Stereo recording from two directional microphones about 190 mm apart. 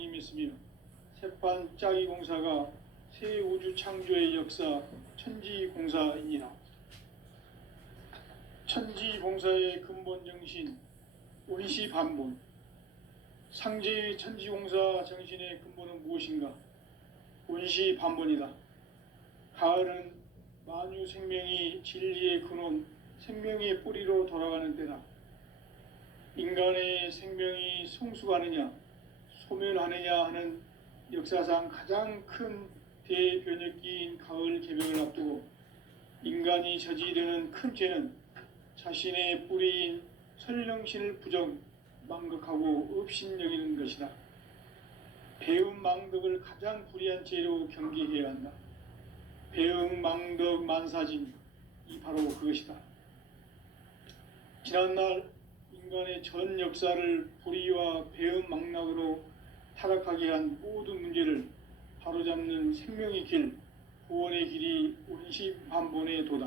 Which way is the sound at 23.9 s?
45° right (ahead or behind).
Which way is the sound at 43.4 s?
50° right (ahead or behind).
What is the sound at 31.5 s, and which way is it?
Speech, 35° right (ahead or behind).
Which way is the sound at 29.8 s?
55° right (ahead or behind).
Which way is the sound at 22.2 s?
50° right (ahead or behind).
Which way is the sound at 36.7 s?
35° right (ahead or behind).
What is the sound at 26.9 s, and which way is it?
Speech, 50° right (ahead or behind).